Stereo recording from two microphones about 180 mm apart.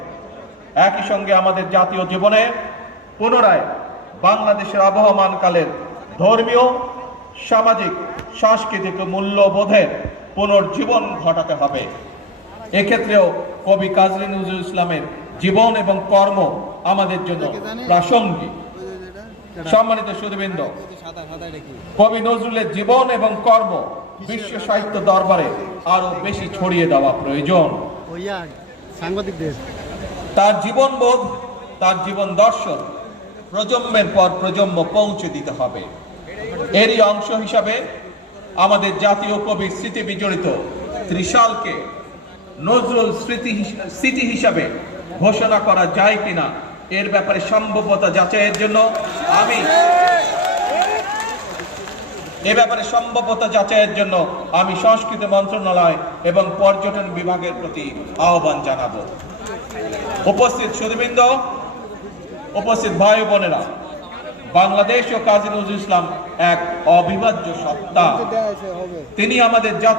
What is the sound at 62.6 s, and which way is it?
A man's voice, 40° left (ahead or behind).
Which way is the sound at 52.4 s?
40° left (ahead or behind).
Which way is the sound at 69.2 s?
40° left (ahead or behind).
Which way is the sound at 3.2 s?
55° left (ahead or behind).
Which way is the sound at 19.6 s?
30° left (ahead or behind).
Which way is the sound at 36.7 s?
40° left (ahead or behind).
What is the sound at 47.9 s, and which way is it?
A man's voice, 70° left (ahead or behind).